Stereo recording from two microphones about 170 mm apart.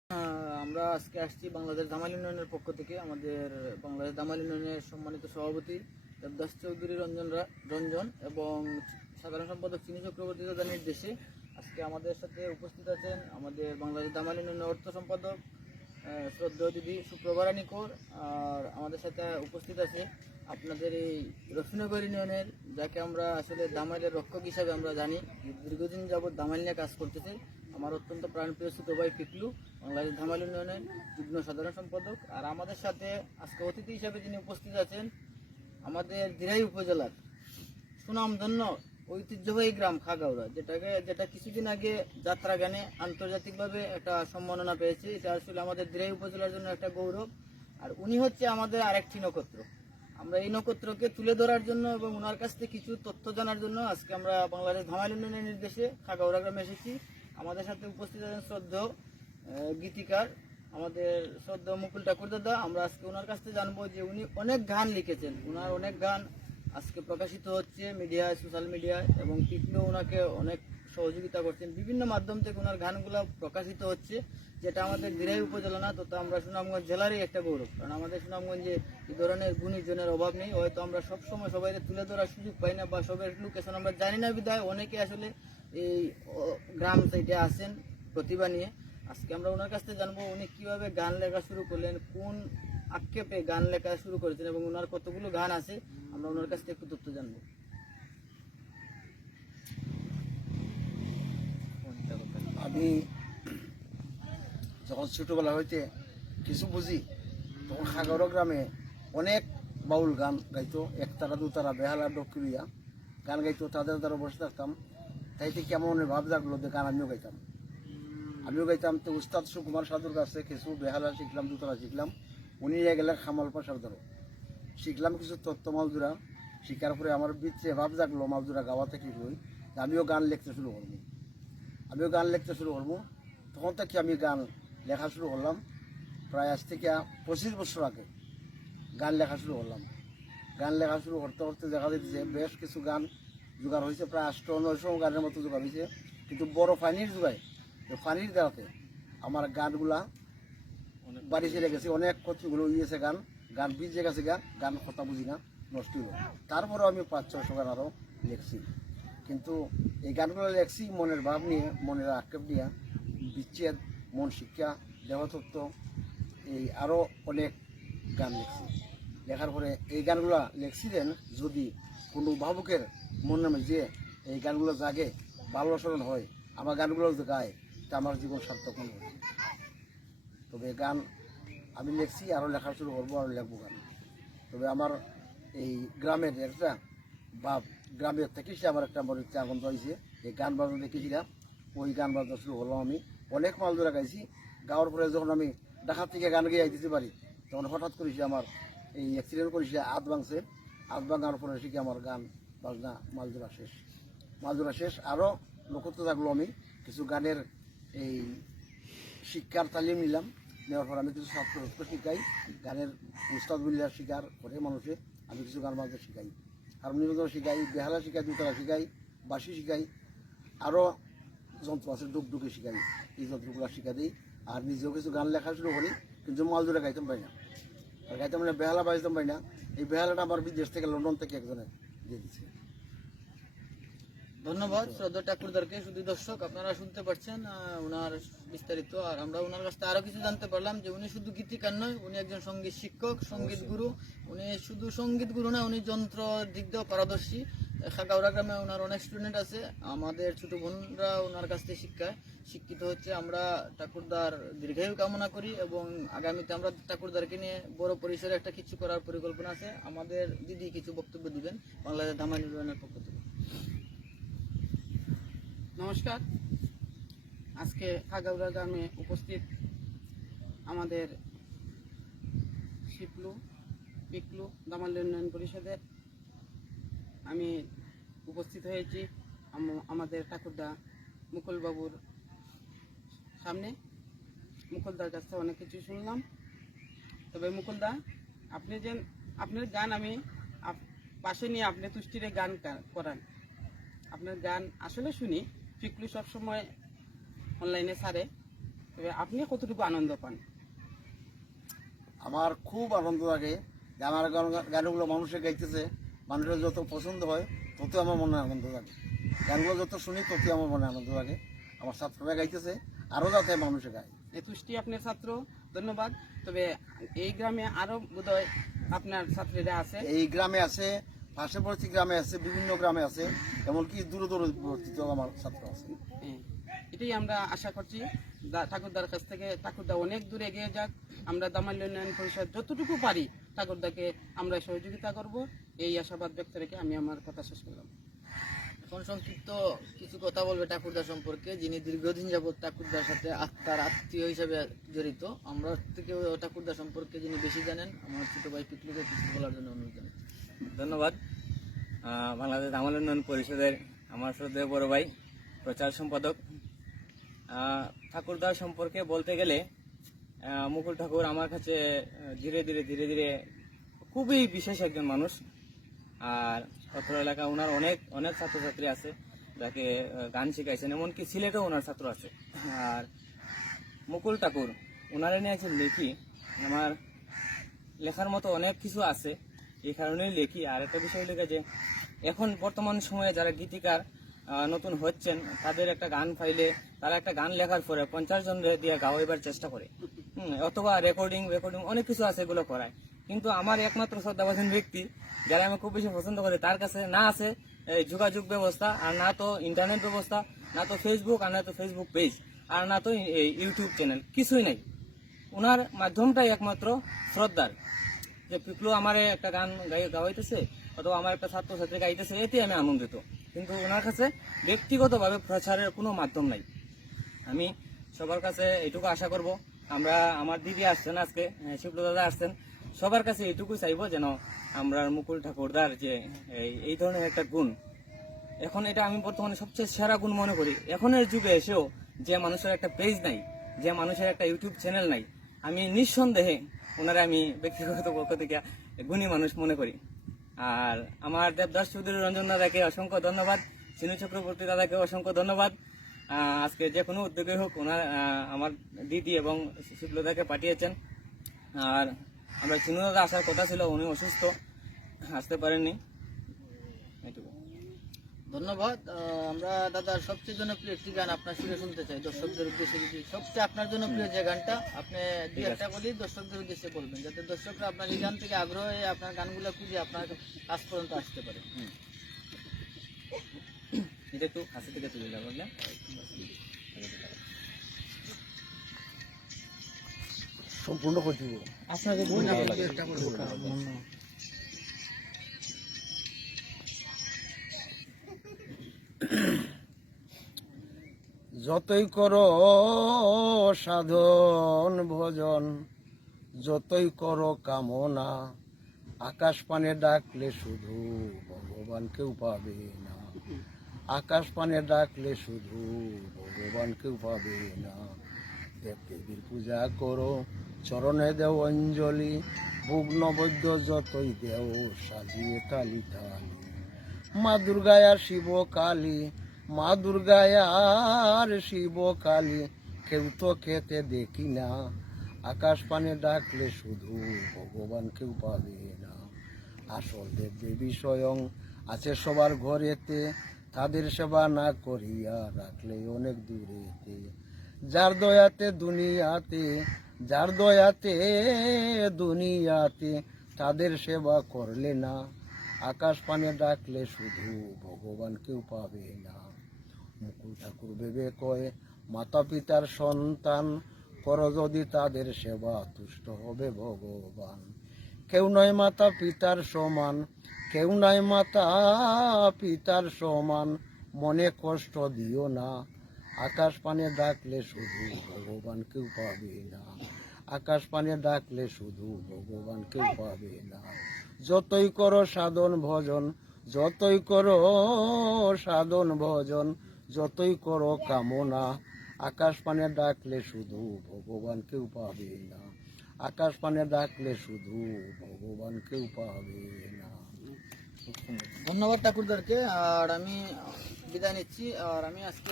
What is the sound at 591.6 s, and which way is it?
Speech, 35° right (ahead or behind).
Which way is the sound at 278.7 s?
Centre (ahead or behind).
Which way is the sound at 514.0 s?
35° right (ahead or behind).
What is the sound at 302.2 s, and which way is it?
Speech, centre (ahead or behind).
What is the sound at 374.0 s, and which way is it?
Speech, 15° left (ahead or behind).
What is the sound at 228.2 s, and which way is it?
A man's voice, centre (ahead or behind).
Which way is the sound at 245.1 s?
15° right (ahead or behind).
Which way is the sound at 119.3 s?
Centre (ahead or behind).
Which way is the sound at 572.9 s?
40° right (ahead or behind).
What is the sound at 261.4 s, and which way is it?
Speech, 15° right (ahead or behind).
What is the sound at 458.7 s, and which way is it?
Speech, centre (ahead or behind).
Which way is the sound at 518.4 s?
5° right (ahead or behind).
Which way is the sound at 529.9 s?
5° right (ahead or behind).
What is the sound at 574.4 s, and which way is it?
A man's voice, 10° right (ahead or behind).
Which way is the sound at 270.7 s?
10° right (ahead or behind).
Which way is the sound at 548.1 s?
10° right (ahead or behind).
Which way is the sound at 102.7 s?
35° right (ahead or behind).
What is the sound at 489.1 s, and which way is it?
Throat clearing, 5° right (ahead or behind).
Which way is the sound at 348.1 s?
35° right (ahead or behind).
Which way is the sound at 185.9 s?
5° left (ahead or behind).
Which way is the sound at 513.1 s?
5° right (ahead or behind).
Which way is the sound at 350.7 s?
15° left (ahead or behind).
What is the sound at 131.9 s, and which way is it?
Speech, 5° left (ahead or behind).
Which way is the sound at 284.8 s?
10° right (ahead or behind).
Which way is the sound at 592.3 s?
20° right (ahead or behind).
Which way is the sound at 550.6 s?
10° right (ahead or behind).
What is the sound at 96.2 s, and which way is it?
Speech, 15° right (ahead or behind).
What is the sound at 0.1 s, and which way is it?
Speech, 15° right (ahead or behind).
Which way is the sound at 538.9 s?
35° right (ahead or behind).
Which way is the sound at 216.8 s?
Centre (ahead or behind).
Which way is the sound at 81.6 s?
15° right (ahead or behind).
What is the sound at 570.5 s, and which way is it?
Speech, 10° right (ahead or behind).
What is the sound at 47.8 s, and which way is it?
Speech, 10° right (ahead or behind).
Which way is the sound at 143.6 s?
Centre (ahead or behind).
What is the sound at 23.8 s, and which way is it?
A man's voice, 15° right (ahead or behind).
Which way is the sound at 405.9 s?
15° left (ahead or behind).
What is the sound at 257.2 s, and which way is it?
Speech, centre (ahead or behind).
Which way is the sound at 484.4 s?
20° right (ahead or behind).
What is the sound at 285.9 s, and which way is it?
Crow, centre (ahead or behind).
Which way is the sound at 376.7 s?
20° left (ahead or behind).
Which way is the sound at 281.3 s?
5° right (ahead or behind).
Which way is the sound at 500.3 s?
Centre (ahead or behind).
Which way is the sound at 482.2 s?
35° right (ahead or behind).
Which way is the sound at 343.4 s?
20° right (ahead or behind).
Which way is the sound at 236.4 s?
15° right (ahead or behind).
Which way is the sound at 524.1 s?
5° right (ahead or behind).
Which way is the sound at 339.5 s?
Centre (ahead or behind).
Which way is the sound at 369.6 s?
20° left (ahead or behind).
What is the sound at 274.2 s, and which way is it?
Speech, 5° right (ahead or behind).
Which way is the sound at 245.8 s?
15° right (ahead or behind).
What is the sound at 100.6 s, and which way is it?
Vehicle, 45° right (ahead or behind).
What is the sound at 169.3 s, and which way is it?
Speech, centre (ahead or behind).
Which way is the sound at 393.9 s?
5° left (ahead or behind).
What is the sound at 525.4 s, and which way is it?
Speech, 5° right (ahead or behind).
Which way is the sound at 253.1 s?
15° right (ahead or behind).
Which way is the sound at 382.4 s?
15° left (ahead or behind).